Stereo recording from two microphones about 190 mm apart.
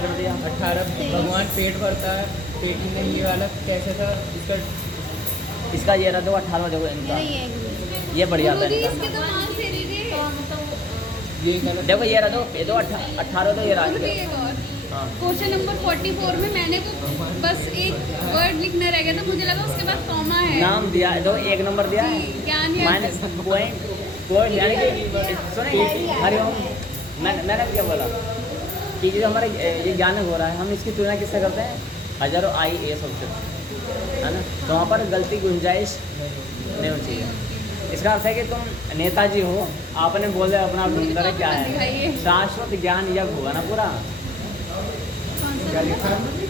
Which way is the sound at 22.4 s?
55° right (ahead or behind).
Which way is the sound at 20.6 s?
15° right (ahead or behind).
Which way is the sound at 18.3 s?
50° right (ahead or behind).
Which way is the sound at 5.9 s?
15° right (ahead or behind).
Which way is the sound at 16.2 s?
55° right (ahead or behind).